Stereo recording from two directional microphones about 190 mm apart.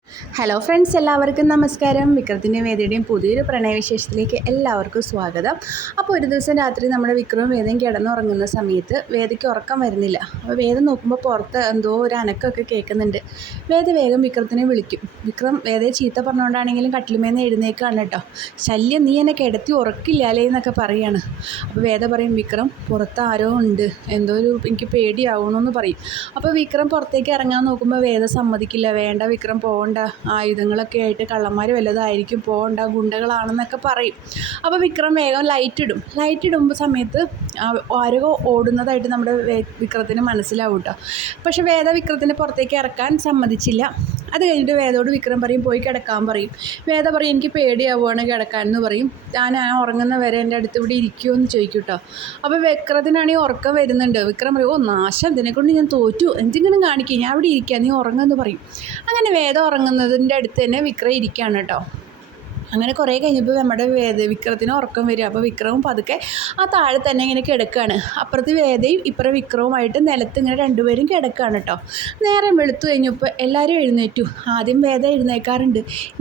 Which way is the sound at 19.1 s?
30° right (ahead or behind).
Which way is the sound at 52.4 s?
25° right (ahead or behind).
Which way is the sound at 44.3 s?
35° right (ahead or behind).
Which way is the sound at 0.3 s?
15° right (ahead or behind).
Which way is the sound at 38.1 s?
30° right (ahead or behind).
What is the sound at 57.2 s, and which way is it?
Speech, 35° right (ahead or behind).